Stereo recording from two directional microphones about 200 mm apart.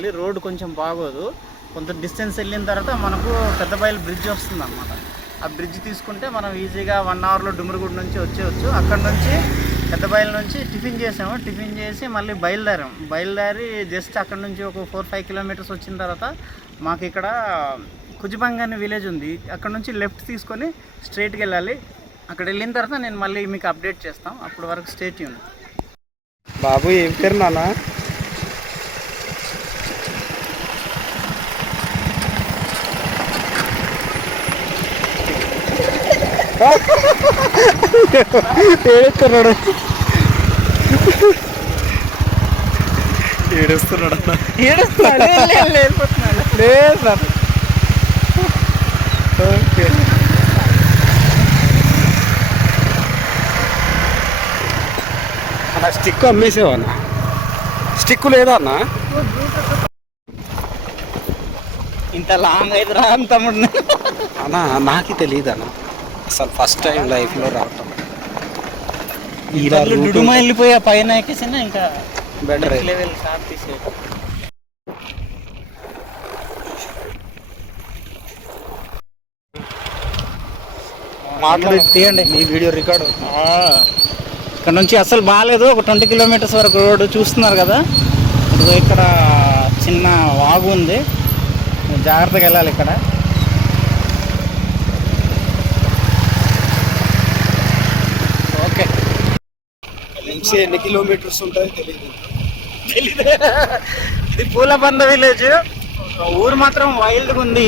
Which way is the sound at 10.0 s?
5° right (ahead or behind).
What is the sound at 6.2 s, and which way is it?
Speech, centre (ahead or behind).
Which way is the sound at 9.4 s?
65° right (ahead or behind).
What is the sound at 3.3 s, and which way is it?
Speech, 15° right (ahead or behind).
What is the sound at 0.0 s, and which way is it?
Speech, centre (ahead or behind).